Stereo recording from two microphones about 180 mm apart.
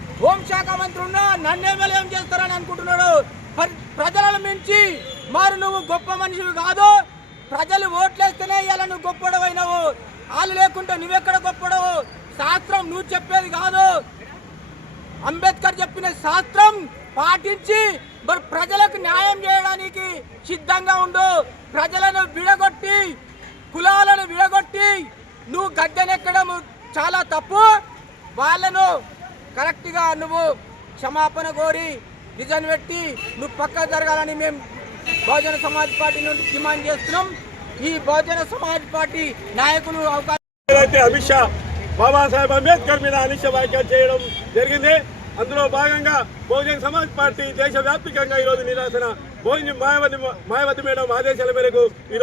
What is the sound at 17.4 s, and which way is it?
A man's voice, 30° right (ahead or behind).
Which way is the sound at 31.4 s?
10° right (ahead or behind).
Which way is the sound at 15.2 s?
25° right (ahead or behind).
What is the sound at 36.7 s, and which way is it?
A man's voice, 25° right (ahead or behind).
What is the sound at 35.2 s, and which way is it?
Speech, 30° right (ahead or behind).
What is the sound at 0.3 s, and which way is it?
A man's voice, 30° right (ahead or behind).